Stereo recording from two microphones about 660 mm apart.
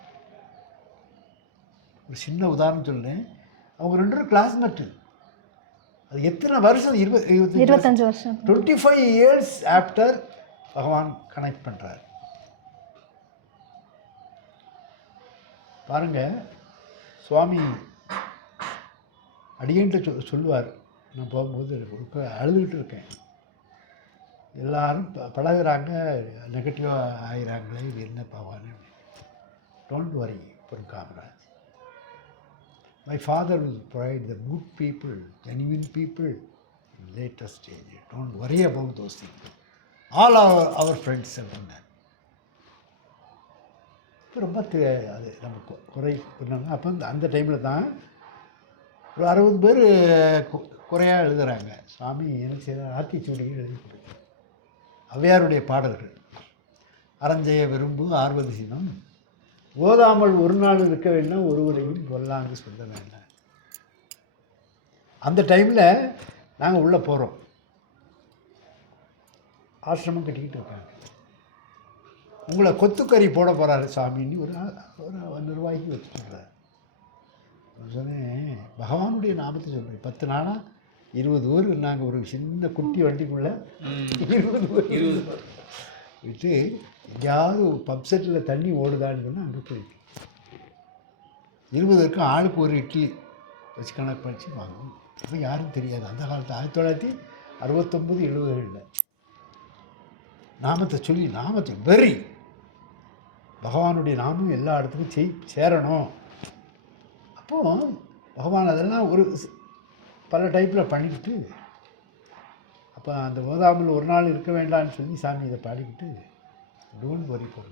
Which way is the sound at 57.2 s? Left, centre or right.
Left.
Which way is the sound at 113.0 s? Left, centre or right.
Left.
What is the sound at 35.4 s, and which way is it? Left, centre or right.
A man's voice, left.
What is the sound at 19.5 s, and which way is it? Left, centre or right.
Speech, left.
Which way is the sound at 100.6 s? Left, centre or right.
Left.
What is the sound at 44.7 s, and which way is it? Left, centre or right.
A man's voice, left.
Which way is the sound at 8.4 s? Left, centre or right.
Left.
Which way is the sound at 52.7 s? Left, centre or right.
Left.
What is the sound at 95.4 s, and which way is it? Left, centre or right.
Speech, left.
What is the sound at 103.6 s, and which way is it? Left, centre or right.
Speech, left.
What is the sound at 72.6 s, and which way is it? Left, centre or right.
Speech, left.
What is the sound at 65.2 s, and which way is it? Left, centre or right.
A man's voice, left.